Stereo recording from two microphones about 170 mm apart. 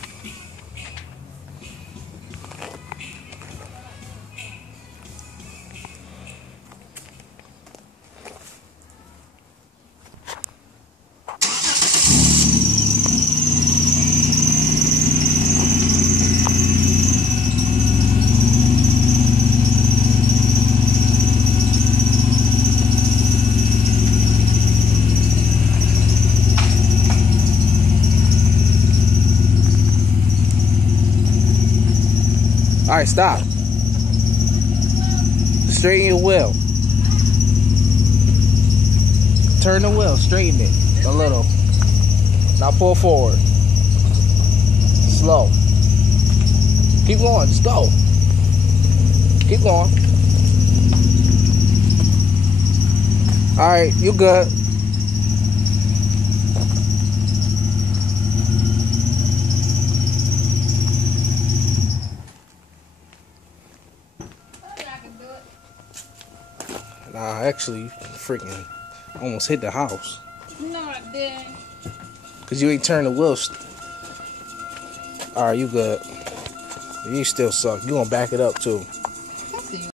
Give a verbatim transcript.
All right, stop. Straighten your wheel. Turn the wheel, straighten it a little. Now pull forward. Slow. Keep going, just go. Keep going. All right, you good. Nah, actually, freaking almost hit the house. No, I didn't. Cause you ain't turned the wheel. All right, you good. You still suck. You gonna back it up too.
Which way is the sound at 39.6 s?
45° right (ahead or behind).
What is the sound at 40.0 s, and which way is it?
Speech, 45° right (ahead or behind).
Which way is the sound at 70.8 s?
60° right (ahead or behind).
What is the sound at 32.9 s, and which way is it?
Speech, 15° right (ahead or behind).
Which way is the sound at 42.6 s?
40° right (ahead or behind).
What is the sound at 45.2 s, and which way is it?
Speech, 35° right (ahead or behind).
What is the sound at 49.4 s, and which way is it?
Speech, 35° right (ahead or behind).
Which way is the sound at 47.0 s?
35° right (ahead or behind).